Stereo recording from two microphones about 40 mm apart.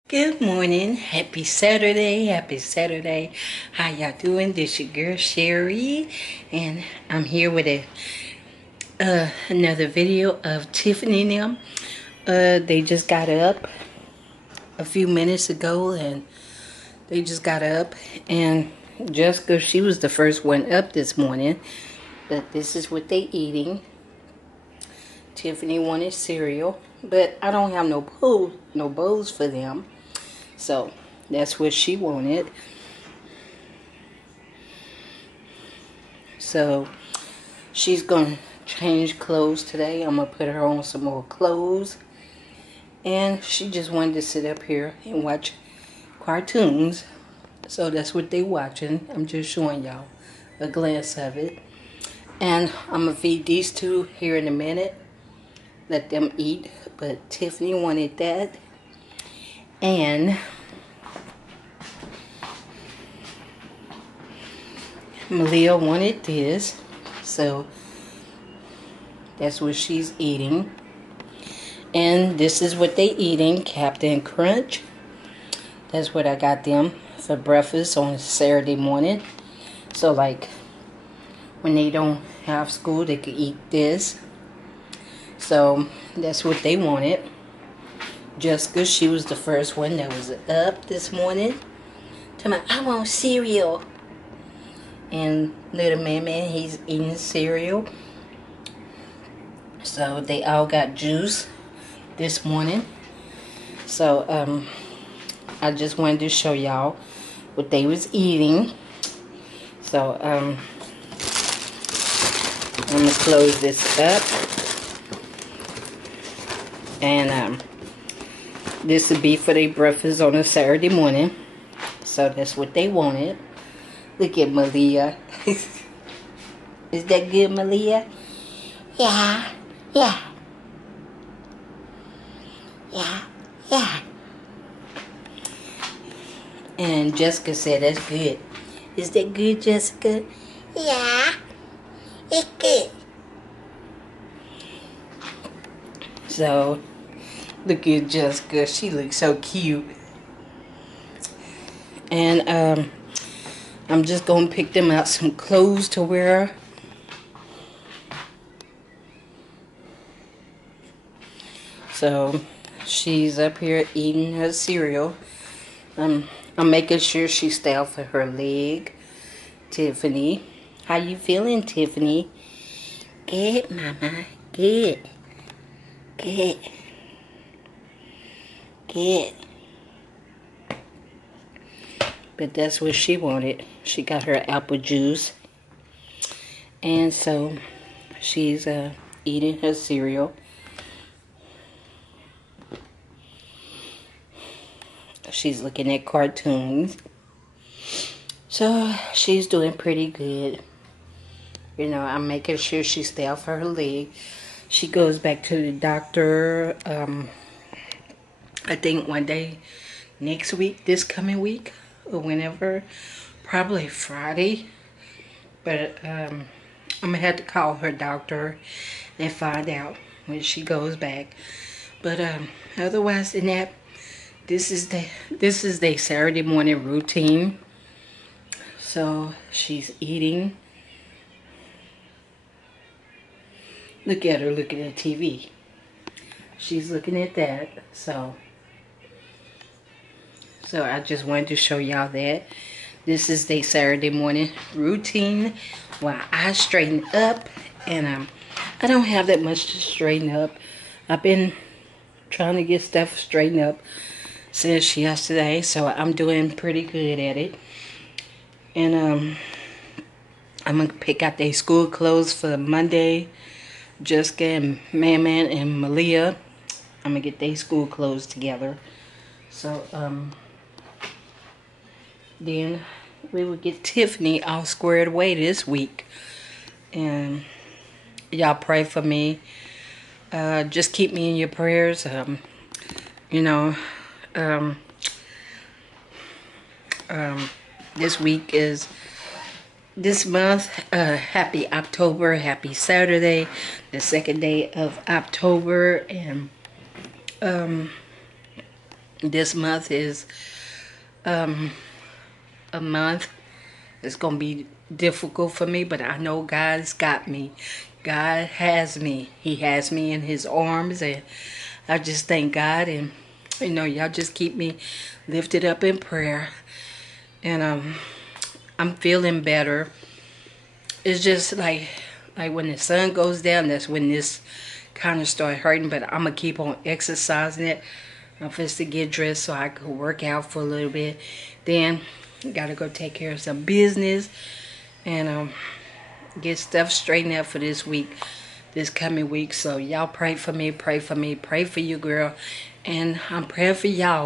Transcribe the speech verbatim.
Good morning. Happy Saturday. Happy Saturday. How y'all doing? This your girl Sherry, and I'm here with a uh, another video of Tiffany and them. Uh, they just got up a few minutes ago, and they just got up, and Jessica, she was the first one up this morning, but this is what they eating. Tiffany wanted cereal, but I don't have no bowl, no bowls for them. So that's what she wanted. So she's gonna change clothes today. I'm gonna put her on some more clothes. And she just wanted to sit up here and watch cartoons. So that's what they watching. I'm just showing y'all a glance of it. And I'm gonna feed these two here in a minute. Let them eat. But Tiffany wanted that. And Malia wanted this, so that's what she's eating. And this is what they eating, Captain Crunch. That's what I got them for breakfast on Saturday morning. So like when they don't have school, they could eat this. So that's what they wanted. Jessica, she was the first one that was up this morning. Tell me, I want cereal. And little man man, he's eating cereal. So they all got juice this morning. So um, I just wanted to show y'all what they was eating. So um, I'm gonna close this up. And um. This would be for their breakfast on a Saturday morning. So that's what they wanted. Look at Malia. Is that good, Malia? Yeah. Yeah. Yeah. Yeah. And Jessica said that's good. Is that good, Jessica? Yeah. It's good. So look at Jessica. She looks so cute. And um, I'm just going to pick them out some clothes to wear. So she's up here eating her cereal. Um, I'm making sure she stays out for her leg. Tiffany. How you feeling, Tiffany? Good, Mama. Good. Good. Good. But that's what she wanted. She got her apple juice. And so she's uh, eating her cereal. She's looking at cartoons. So she's doing pretty good. You know, I'm making sure she stays off her leg. She goes back to the doctor, um, I think one day next week, this coming week, or whenever, probably Friday. But um, I'm going to have to call her doctor and find out when she goes back. But um, otherwise than that, this is the this is the Saturday morning routine. So she's eating. Look at her looking at T V. She's looking at that. So, so I just wanted to show y'all that. This is the Saturday morning routine while I straighten up. And um, I don't have that much to straighten up. I've been trying to get stuff straightened up since yesterday. So I'm doing pretty good at it. And um, I'm going to pick out their school clothes for Monday. Jessica and Man Man and Malia. I'm going to get their school clothes together. So, um, then we will get Tiffany all squared away this week. And y'all pray for me. Uh, just keep me in your prayers. Um, you know, um, um, this week is... This month, uh, happy October, happy Saturday, the second day of October, and um, this month is um, a month. It's going to be difficult for me, but I know God's got me. God has me. He has me in his arms, and I just thank God, and, you know, y'all just keep me lifted up in prayer, and, um... I'm feeling better. It's just like like when the sun goes down, that's when this kind of start hurting. But I'm going to keep on exercising it. I'm supposed to get dressed so I can work out for a little bit. Then got to go take care of some business. And um, get stuff straightened out for this week. This coming week. So y'all pray for me. Pray for me. Pray for you, girl. And I'm praying for y'all.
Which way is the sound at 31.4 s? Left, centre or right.
Centre.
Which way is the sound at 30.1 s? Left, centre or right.
Centre.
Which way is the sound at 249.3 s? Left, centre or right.
Right.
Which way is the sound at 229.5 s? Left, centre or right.
Left.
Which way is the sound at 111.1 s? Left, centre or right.
Centre.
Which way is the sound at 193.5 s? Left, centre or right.
Left.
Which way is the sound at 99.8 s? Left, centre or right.
Centre.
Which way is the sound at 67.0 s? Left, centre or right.
Centre.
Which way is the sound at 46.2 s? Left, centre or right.
Centre.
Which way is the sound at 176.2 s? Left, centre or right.
Left.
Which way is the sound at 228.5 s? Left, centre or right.
Left.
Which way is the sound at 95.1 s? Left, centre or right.
Centre.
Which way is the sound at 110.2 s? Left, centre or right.
Left.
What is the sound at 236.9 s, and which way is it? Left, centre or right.
Speech, left.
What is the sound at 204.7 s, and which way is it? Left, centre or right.
Speech, left.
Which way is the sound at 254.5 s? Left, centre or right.
Right.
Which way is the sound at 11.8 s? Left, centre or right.
Centre.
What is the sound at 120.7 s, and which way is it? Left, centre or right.
Speech, left.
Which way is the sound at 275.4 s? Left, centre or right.
Centre.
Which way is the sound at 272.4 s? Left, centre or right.
Centre.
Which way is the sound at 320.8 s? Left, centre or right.
Centre.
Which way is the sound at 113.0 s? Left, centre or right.
Centre.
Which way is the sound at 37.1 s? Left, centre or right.
Centre.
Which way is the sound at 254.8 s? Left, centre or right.
Centre.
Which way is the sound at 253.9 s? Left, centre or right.
Right.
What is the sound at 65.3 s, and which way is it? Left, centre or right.
Speech, centre.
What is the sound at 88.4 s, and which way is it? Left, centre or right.
Speech, centre.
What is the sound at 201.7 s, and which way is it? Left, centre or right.
Speech, centre.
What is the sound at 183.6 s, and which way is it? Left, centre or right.
Speech, left.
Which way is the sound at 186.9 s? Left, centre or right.
Left.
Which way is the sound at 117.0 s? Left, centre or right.
Left.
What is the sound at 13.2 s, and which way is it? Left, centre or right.
Speech, left.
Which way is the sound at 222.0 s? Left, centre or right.
Centre.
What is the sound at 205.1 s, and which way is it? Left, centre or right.
Speech, left.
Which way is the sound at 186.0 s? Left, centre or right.
Left.